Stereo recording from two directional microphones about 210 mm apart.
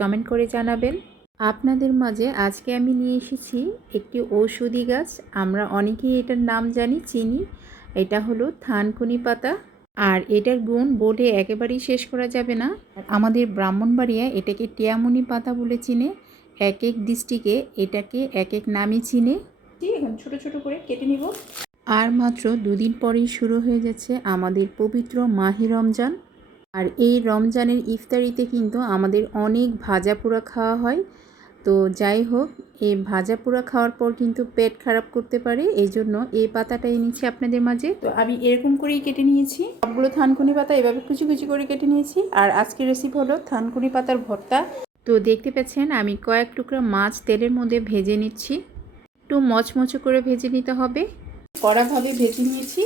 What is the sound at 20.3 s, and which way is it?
Speech, 35° left (ahead or behind).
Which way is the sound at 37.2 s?
5° right (ahead or behind).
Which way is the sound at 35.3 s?
15° right (ahead or behind).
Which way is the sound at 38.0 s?
50° left (ahead or behind).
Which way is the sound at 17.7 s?
15° right (ahead or behind).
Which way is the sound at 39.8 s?
25° right (ahead or behind).